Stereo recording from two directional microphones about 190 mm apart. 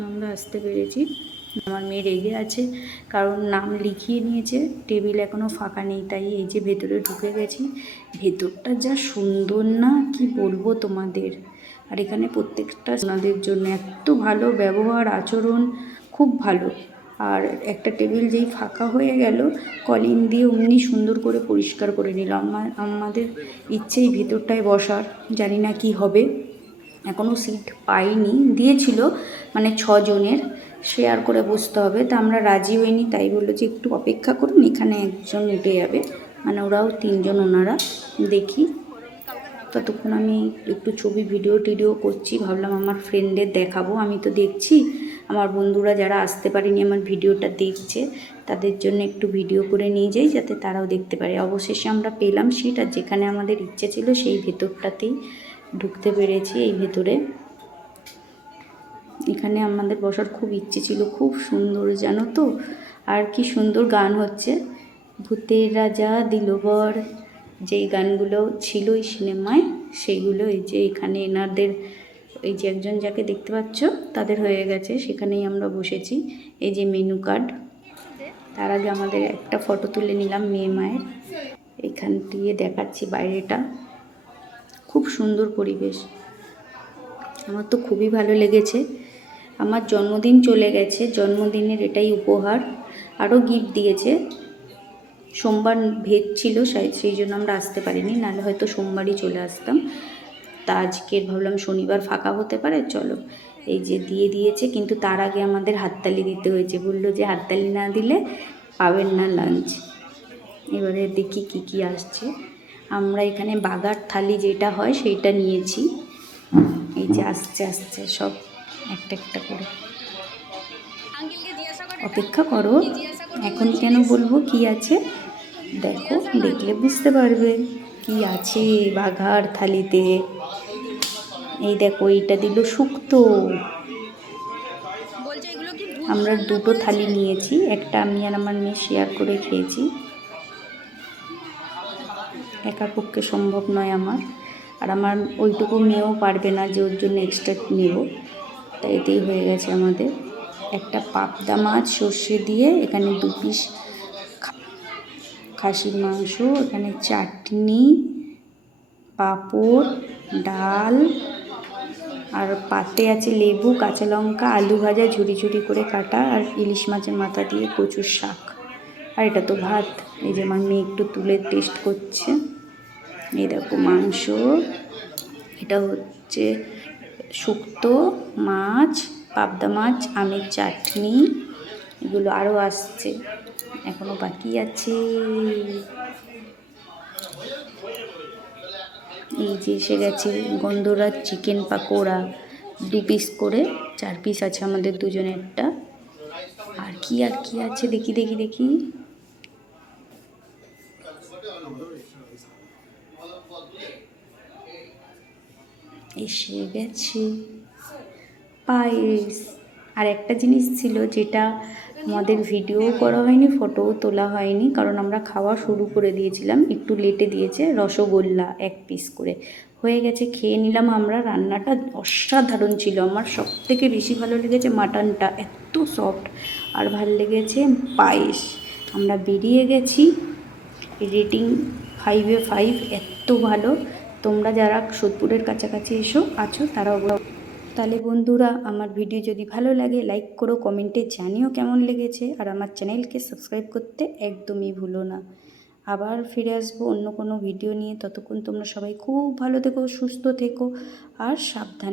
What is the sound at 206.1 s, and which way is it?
A woman's voice, 5° right (ahead or behind).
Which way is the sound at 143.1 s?
10° right (ahead or behind).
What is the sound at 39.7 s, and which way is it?
Speech, 10° right (ahead or behind).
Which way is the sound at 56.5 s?
10° right (ahead or behind).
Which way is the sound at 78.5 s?
5° right (ahead or behind).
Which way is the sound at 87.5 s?
10° right (ahead or behind).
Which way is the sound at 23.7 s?
10° right (ahead or behind).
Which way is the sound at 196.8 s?
Centre (ahead or behind).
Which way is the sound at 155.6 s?
15° right (ahead or behind).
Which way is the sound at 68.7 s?
5° right (ahead or behind).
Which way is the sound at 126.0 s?
10° left (ahead or behind).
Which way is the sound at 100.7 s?
5° right (ahead or behind).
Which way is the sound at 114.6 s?
5° right (ahead or behind).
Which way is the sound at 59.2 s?
15° right (ahead or behind).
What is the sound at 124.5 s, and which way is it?
A woman's voice, 10° right (ahead or behind).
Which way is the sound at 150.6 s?
15° right (ahead or behind).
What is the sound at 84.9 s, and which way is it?
A man's voice, 5° right (ahead or behind).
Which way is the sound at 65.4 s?
15° right (ahead or behind).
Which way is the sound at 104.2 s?
5° right (ahead or behind).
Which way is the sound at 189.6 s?
10° right (ahead or behind).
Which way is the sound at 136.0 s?
10° right (ahead or behind).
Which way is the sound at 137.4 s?
10° right (ahead or behind).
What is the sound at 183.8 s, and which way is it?
Speech, 10° right (ahead or behind).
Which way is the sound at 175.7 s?
5° right (ahead or behind).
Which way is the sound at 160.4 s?
15° right (ahead or behind).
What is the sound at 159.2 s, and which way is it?
Speech, 15° right (ahead or behind).